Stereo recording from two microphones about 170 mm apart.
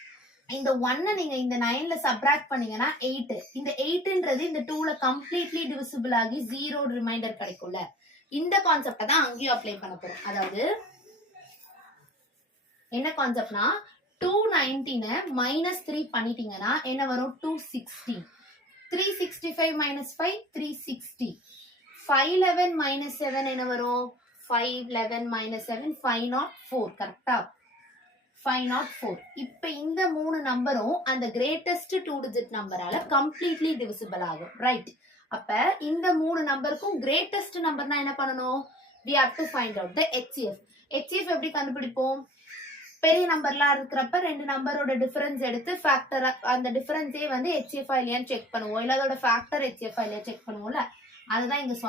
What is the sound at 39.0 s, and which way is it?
A woman's voice, 15° left (ahead or behind).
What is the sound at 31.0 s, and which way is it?
A woman's voice, 30° left (ahead or behind).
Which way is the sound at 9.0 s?
35° left (ahead or behind).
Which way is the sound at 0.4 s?
20° left (ahead or behind).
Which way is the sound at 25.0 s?
25° left (ahead or behind).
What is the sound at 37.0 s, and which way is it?
A woman's voice, 30° left (ahead or behind).